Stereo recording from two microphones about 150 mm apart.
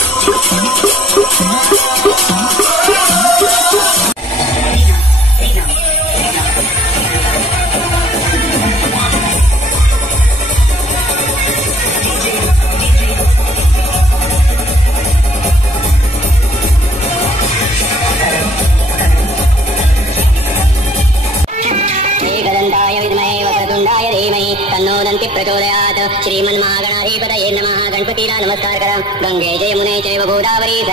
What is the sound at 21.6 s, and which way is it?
Music, 50° right (ahead or behind).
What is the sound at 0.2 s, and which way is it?
Music, centre (ahead or behind).